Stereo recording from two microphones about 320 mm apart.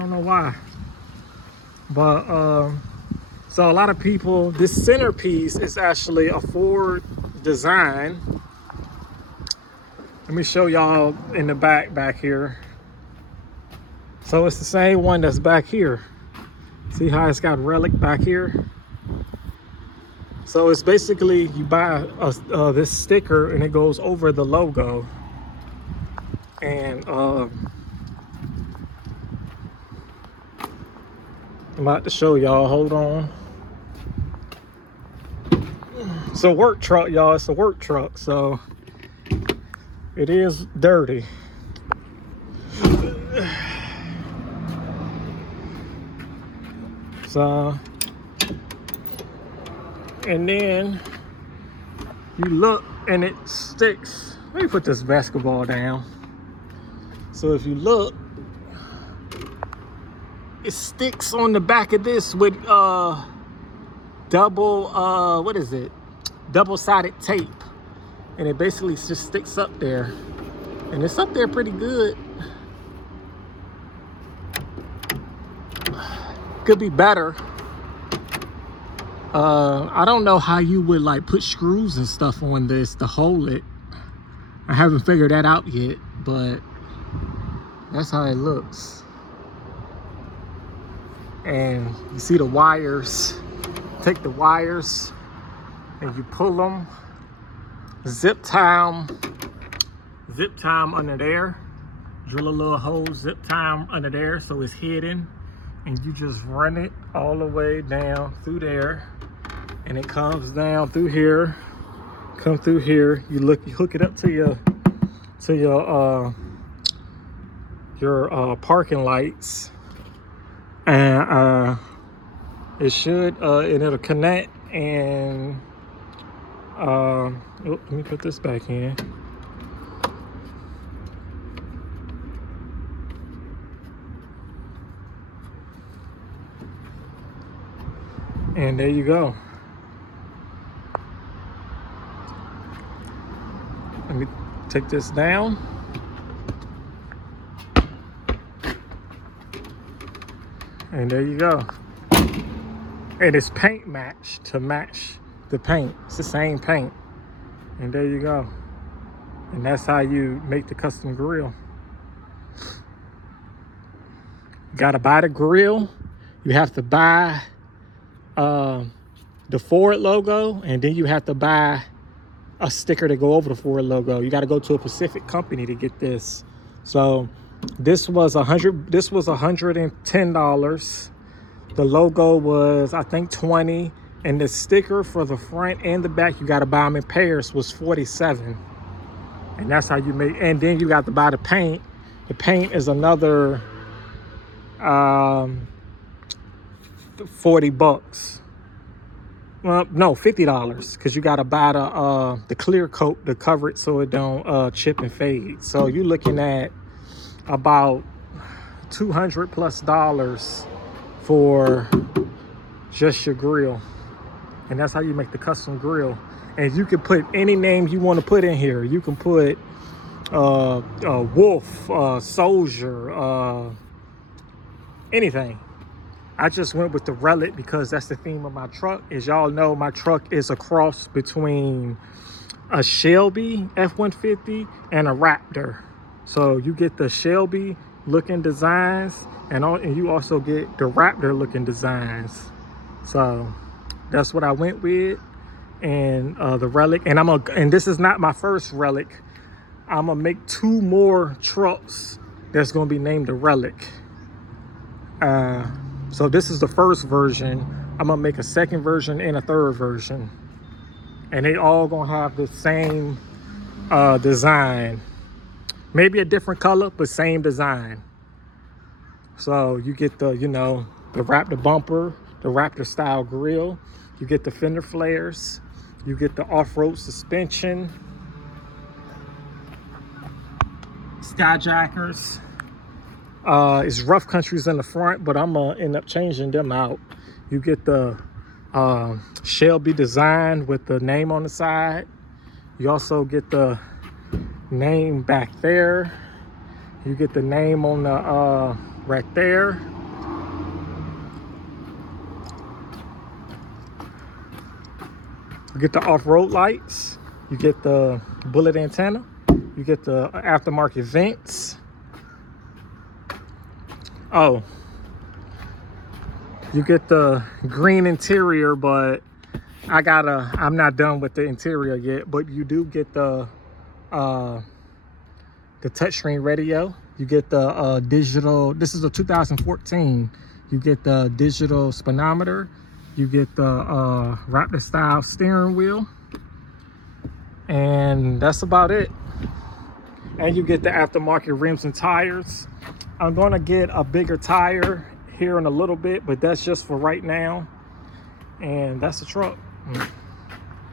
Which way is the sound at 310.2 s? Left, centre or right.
Centre.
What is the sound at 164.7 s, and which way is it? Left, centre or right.
Speech, centre.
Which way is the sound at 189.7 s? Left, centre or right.
Centre.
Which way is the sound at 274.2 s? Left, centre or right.
Centre.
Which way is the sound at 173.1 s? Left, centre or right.
Centre.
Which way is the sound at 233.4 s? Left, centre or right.
Centre.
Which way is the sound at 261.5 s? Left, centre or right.
Centre.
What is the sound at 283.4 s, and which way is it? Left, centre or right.
Speech, centre.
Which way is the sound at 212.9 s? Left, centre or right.
Centre.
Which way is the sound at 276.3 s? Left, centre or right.
Centre.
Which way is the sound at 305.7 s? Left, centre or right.
Centre.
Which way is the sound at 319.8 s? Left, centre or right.
Centre.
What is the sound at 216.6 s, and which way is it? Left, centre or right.
Speech, centre.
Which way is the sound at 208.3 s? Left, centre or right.
Centre.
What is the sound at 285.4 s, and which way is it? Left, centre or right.
Speech, centre.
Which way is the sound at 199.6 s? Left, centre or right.
Centre.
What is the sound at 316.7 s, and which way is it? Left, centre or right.
Speech, centre.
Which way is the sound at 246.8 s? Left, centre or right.
Centre.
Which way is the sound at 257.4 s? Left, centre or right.
Centre.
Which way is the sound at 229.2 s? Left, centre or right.
Centre.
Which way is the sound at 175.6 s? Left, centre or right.
Right.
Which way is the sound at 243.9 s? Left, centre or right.
Centre.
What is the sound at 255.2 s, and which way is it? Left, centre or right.
Speech, centre.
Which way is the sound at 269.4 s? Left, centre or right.
Centre.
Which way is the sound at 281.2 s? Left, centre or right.
Centre.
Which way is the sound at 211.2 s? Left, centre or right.
Centre.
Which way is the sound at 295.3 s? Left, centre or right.
Centre.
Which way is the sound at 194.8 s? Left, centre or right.
Centre.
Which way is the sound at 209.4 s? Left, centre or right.
Centre.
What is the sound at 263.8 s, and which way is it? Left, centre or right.
Speech, centre.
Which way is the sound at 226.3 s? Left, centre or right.
Centre.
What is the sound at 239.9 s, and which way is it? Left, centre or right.
Speech, centre.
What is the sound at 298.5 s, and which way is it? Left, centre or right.
Speech, centre.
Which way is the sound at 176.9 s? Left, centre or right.
Centre.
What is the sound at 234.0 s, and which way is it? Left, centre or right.
Speech, centre.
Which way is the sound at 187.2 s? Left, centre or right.
Centre.